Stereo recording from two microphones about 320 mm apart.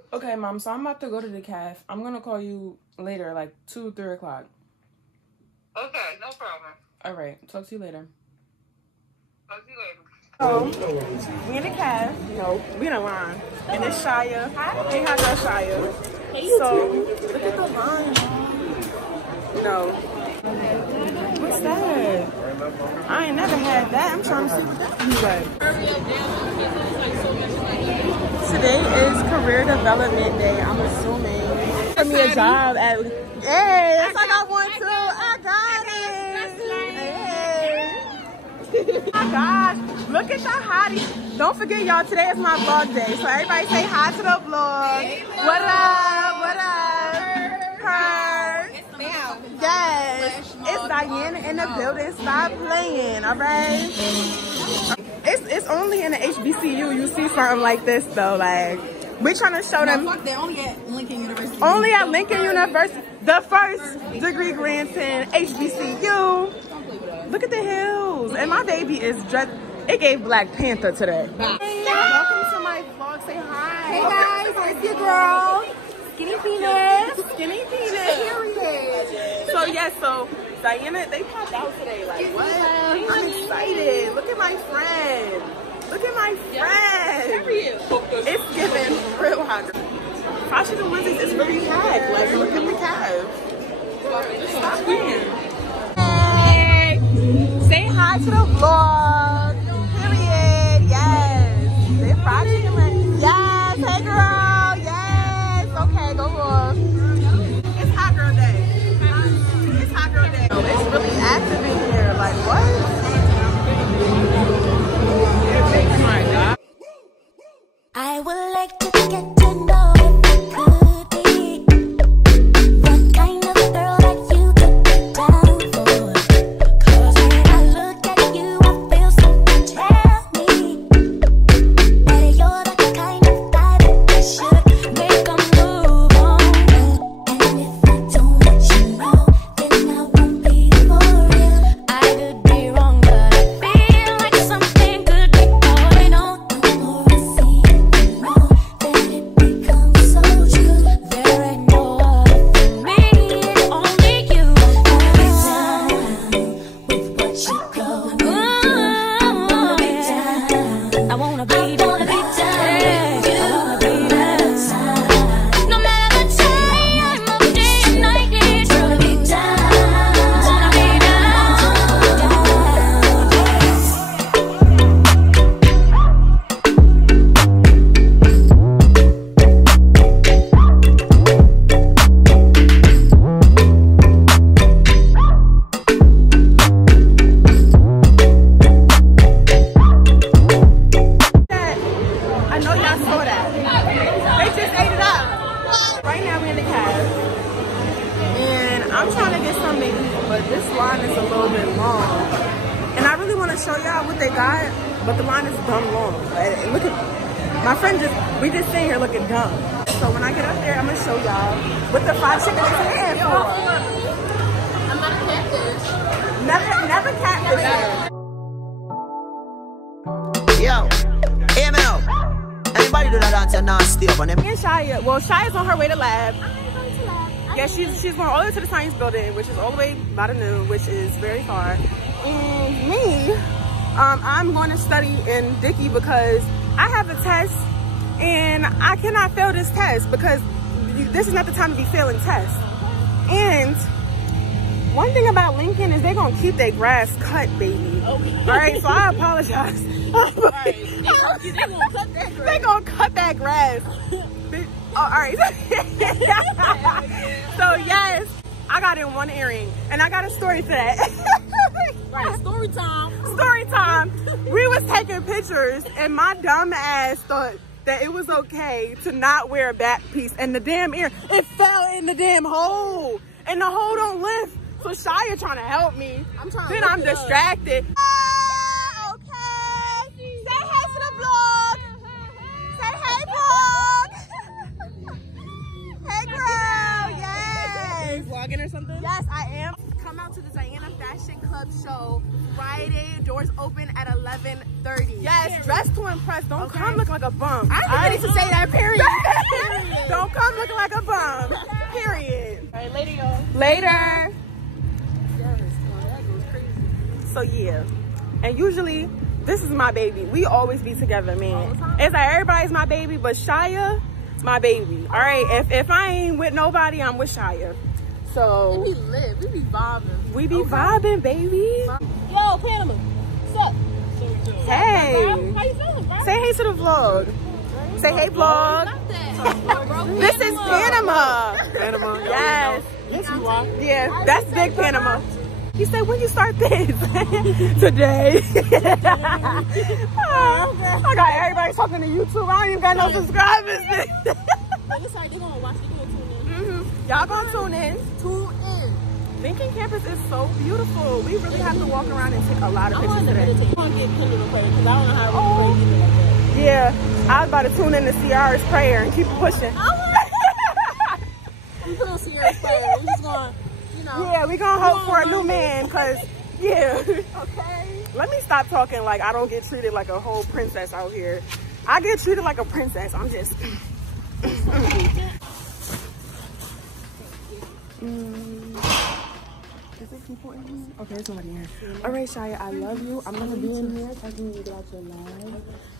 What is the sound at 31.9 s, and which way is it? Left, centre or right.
Speech, right.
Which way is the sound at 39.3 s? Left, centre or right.
Centre.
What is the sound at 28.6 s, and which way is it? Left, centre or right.
Speech, centre.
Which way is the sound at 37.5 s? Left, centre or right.
Centre.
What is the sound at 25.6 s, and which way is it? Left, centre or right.
Speech, centre.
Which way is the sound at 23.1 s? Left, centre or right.
Centre.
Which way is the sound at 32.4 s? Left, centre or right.
Centre.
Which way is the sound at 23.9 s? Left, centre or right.
Centre.